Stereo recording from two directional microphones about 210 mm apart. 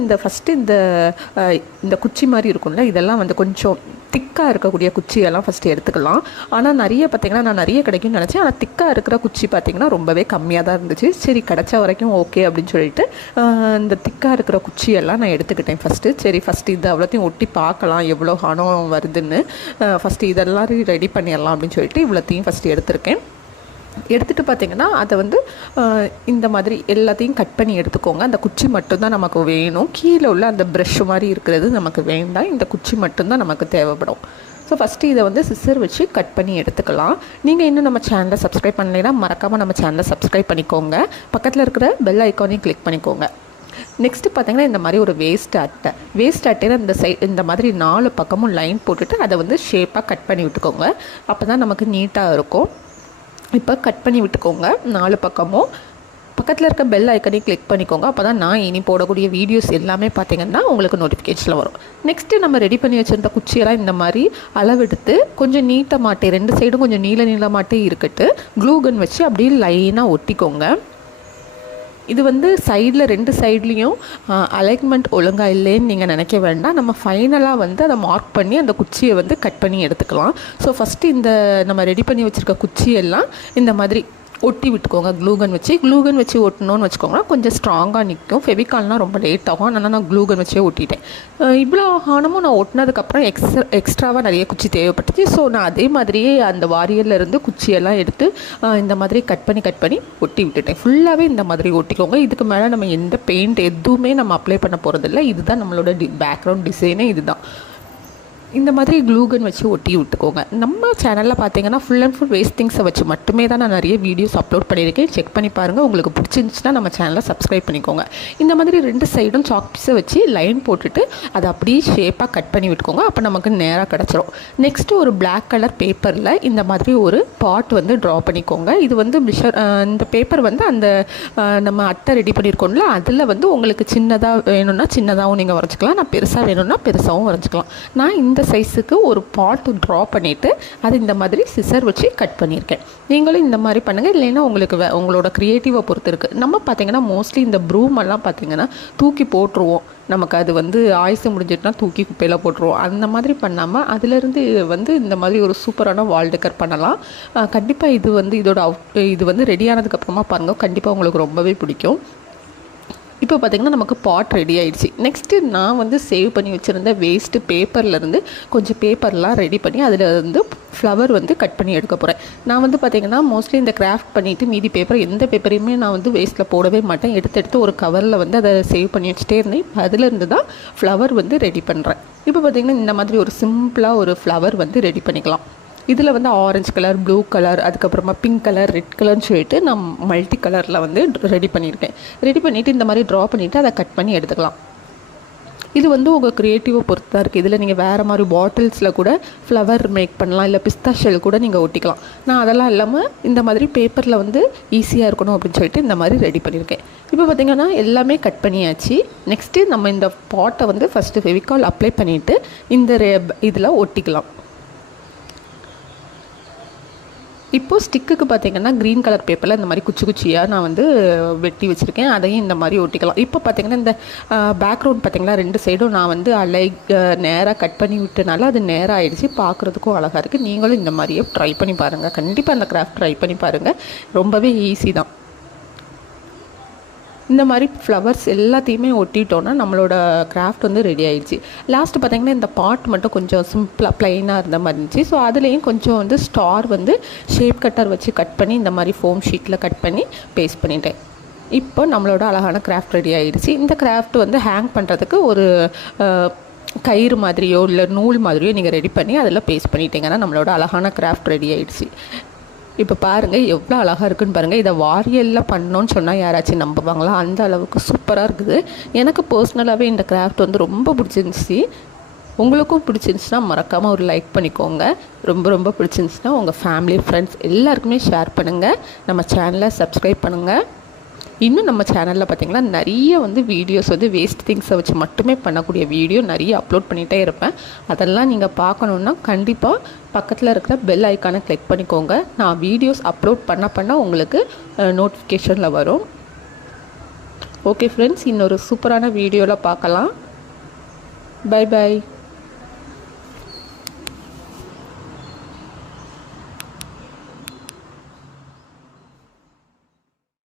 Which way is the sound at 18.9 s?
40° left (ahead or behind).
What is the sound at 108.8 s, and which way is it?
Speech, 45° left (ahead or behind).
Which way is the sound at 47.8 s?
40° left (ahead or behind).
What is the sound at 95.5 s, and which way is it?
Speech, 40° left (ahead or behind).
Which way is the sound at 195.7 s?
40° left (ahead or behind).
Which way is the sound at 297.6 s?
35° left (ahead or behind).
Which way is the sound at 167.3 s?
40° left (ahead or behind).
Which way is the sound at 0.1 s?
40° left (ahead or behind).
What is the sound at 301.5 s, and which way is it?
Speech, 30° left (ahead or behind).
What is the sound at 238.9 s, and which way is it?
A woman's voice, 40° left (ahead or behind).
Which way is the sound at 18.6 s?
25° left (ahead or behind).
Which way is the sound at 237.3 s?
35° left (ahead or behind).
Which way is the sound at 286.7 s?
35° left (ahead or behind).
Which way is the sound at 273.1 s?
35° left (ahead or behind).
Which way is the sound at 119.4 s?
40° left (ahead or behind).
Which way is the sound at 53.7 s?
40° left (ahead or behind).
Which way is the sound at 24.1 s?
40° left (ahead or behind).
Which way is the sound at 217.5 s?
40° left (ahead or behind).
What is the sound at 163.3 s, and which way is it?
Speech, 40° left (ahead or behind).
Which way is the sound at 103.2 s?
45° left (ahead or behind).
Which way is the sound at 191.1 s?
40° left (ahead or behind).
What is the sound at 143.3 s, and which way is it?
Speech, 40° left (ahead or behind).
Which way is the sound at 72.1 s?
40° left (ahead or behind).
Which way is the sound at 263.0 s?
35° left (ahead or behind).